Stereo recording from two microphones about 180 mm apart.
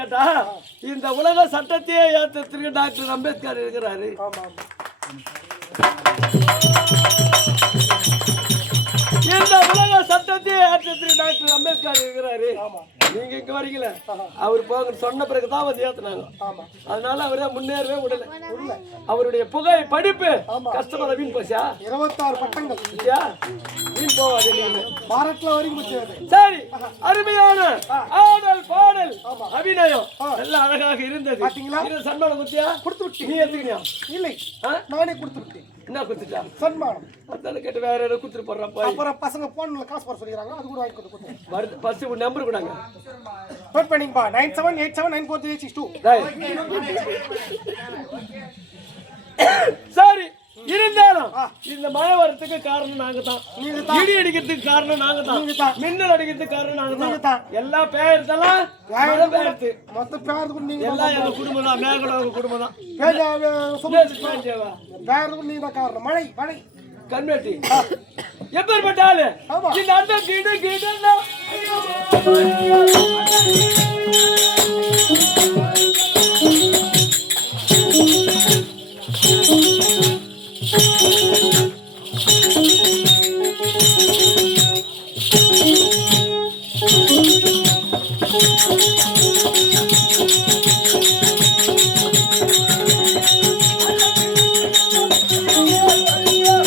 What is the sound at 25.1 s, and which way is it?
A man's voice, 25° left (ahead or behind).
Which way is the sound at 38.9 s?
15° left (ahead or behind).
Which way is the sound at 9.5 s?
25° right (ahead or behind).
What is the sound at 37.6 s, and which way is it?
A man's voice, 5° right (ahead or behind).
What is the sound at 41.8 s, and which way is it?
Speech, 5° right (ahead or behind).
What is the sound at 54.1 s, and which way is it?
A man's voice, 45° right (ahead or behind).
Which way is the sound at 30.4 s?
35° right (ahead or behind).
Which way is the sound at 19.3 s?
10° right (ahead or behind).